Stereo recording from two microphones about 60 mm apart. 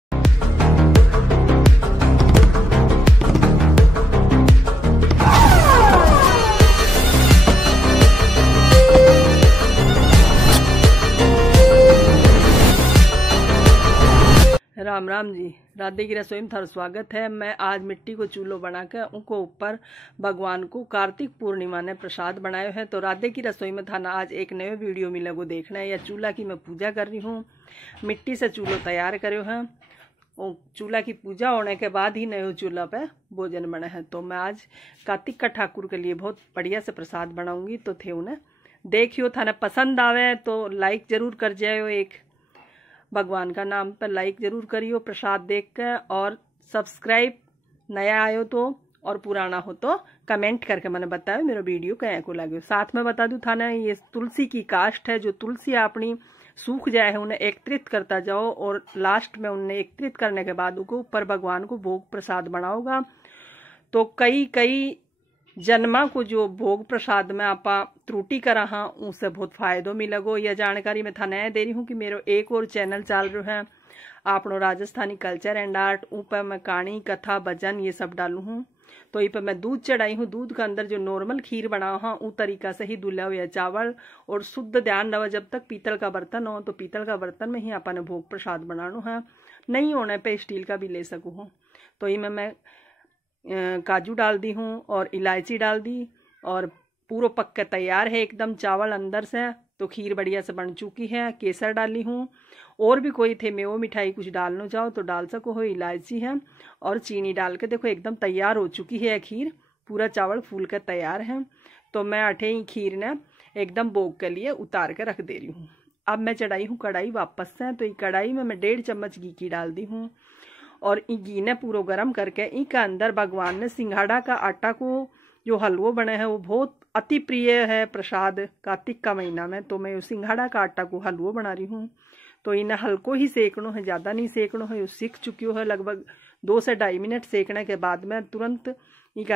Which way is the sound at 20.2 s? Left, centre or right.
Centre.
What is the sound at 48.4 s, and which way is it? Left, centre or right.
Speech, left.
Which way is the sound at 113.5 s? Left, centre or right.
Centre.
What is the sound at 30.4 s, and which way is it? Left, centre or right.
Speech, left.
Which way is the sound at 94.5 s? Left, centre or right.
Left.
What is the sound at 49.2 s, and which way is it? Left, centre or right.
Speech, centre.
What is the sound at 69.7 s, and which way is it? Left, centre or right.
Speech, left.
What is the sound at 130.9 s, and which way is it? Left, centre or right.
A woman's voice, centre.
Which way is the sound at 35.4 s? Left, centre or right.
Left.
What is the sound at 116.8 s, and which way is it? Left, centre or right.
Speech, left.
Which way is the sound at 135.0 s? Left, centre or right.
Centre.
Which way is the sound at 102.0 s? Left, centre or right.
Left.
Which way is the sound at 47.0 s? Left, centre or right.
Left.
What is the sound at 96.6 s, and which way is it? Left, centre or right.
Speech, centre.